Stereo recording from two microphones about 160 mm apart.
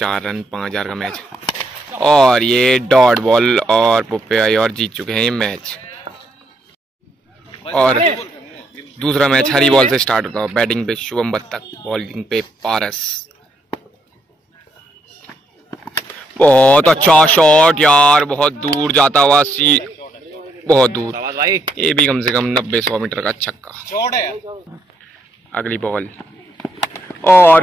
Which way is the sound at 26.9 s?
15° left (ahead or behind).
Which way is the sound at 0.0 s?
Centre (ahead or behind).